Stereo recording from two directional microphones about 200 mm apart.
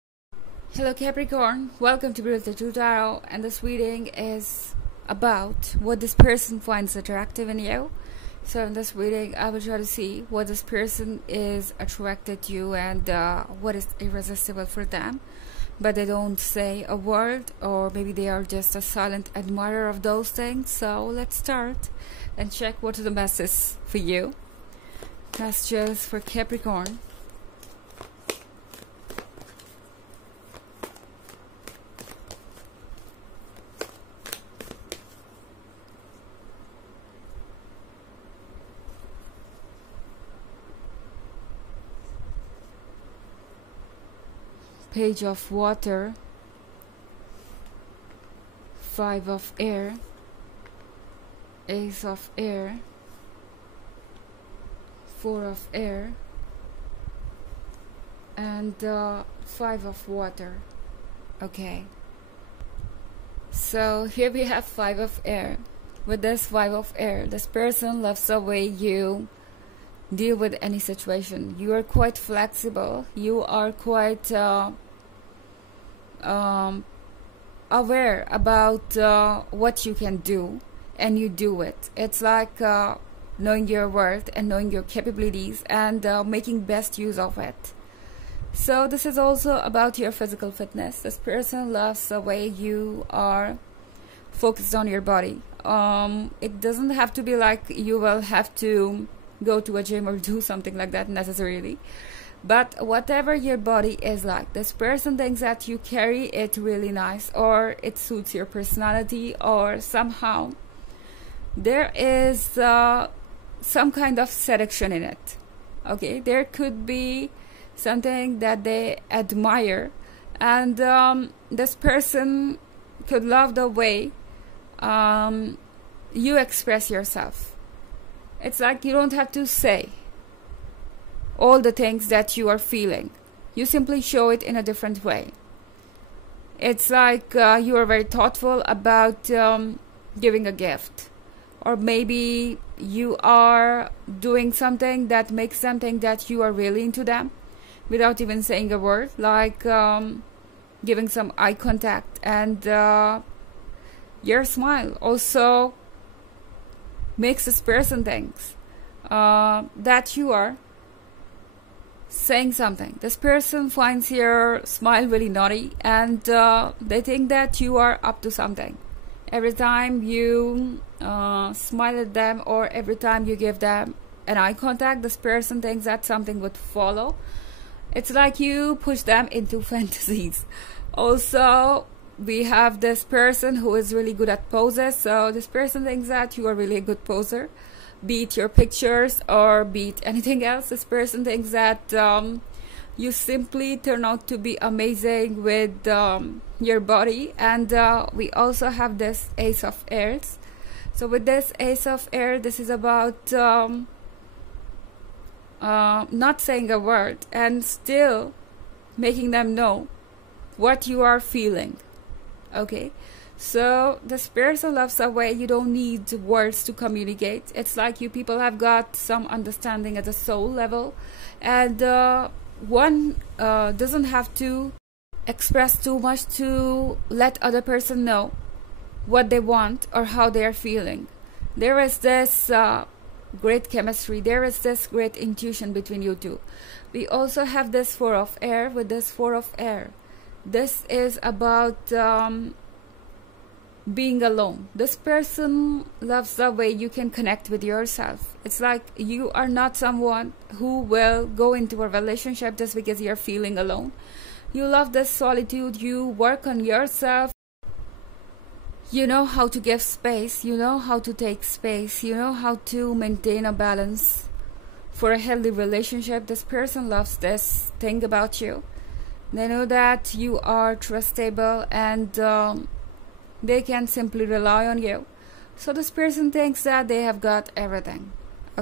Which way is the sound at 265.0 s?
55° right (ahead or behind).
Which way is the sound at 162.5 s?
50° right (ahead or behind).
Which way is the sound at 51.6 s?
55° right (ahead or behind).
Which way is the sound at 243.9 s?
55° right (ahead or behind).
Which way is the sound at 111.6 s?
50° right (ahead or behind).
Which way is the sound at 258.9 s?
55° right (ahead or behind).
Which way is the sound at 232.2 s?
55° right (ahead or behind).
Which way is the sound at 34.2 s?
15° right (ahead or behind).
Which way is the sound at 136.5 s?
50° right (ahead or behind).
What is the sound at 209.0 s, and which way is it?
Speech, 55° right (ahead or behind).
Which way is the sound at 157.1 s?
50° right (ahead or behind).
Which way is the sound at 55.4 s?
55° right (ahead or behind).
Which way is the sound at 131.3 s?
50° right (ahead or behind).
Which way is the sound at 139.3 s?
55° right (ahead or behind).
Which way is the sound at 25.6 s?
55° right (ahead or behind).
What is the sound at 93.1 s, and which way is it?
A woman's voice, 50° right (ahead or behind).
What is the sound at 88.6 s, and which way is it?
Speech, 55° right (ahead or behind).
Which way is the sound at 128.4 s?
55° right (ahead or behind).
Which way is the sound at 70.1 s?
55° right (ahead or behind).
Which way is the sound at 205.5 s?
55° right (ahead or behind).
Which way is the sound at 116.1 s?
50° right (ahead or behind).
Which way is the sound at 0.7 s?
45° right (ahead or behind).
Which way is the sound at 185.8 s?
55° right (ahead or behind).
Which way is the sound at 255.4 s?
55° right (ahead or behind).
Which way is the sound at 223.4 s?
50° right (ahead or behind).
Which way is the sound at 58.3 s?
55° right (ahead or behind).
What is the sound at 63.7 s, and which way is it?
A woman's voice, 55° right (ahead or behind).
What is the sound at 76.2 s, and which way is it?
Speech, 55° right (ahead or behind).